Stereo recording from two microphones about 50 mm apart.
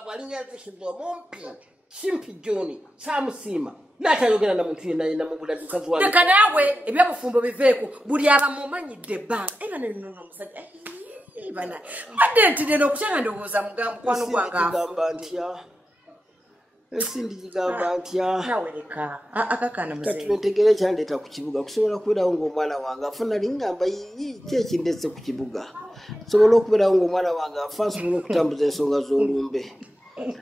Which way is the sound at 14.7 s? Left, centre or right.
Centre.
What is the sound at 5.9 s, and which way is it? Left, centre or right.
A woman's voice, right.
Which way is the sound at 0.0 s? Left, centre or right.
Centre.